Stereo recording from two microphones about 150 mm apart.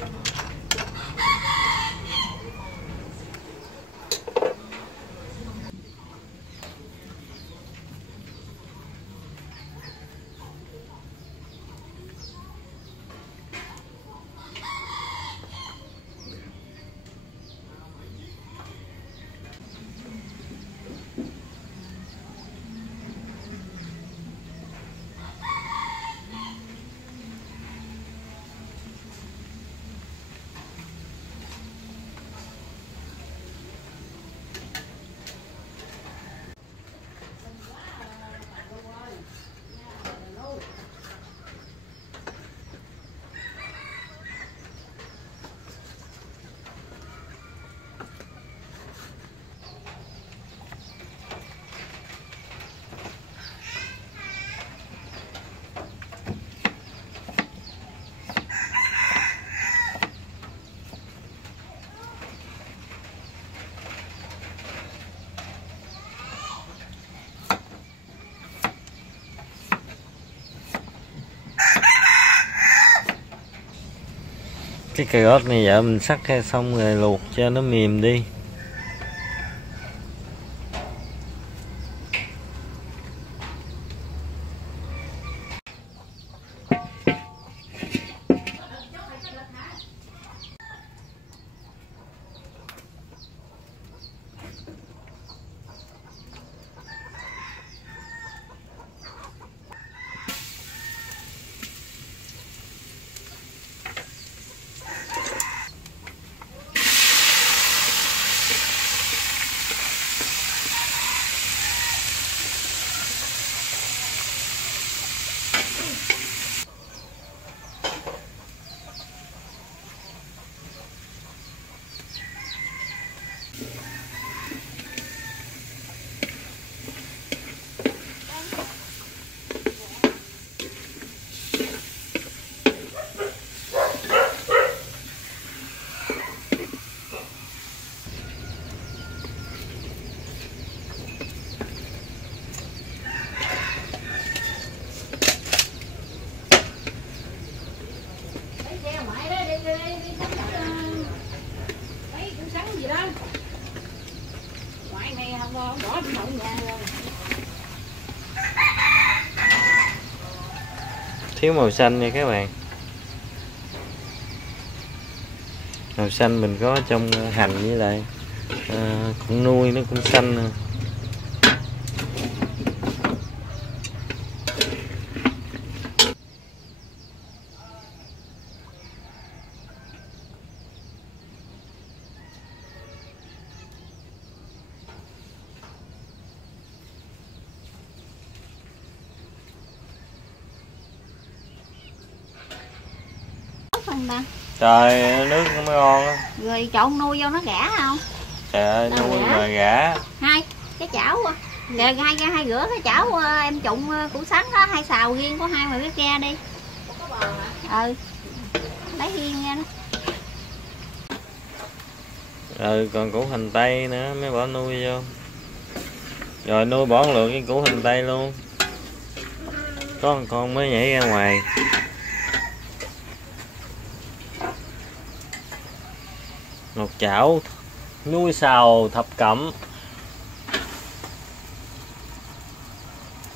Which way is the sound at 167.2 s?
15° right (ahead or behind).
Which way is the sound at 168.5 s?
Centre (ahead or behind).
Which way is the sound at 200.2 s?
30° left (ahead or behind).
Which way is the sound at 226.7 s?
Centre (ahead or behind).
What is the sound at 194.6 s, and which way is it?
Speech, centre (ahead or behind).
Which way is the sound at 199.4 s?
Centre (ahead or behind).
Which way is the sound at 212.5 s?
Centre (ahead or behind).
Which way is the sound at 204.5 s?
25° left (ahead or behind).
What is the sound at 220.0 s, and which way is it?
Speech, 5° right (ahead or behind).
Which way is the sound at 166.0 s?
10° left (ahead or behind).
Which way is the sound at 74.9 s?
5° right (ahead or behind).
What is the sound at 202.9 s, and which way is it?
Speech, 5° left (ahead or behind).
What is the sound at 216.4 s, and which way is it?
Speech, centre (ahead or behind).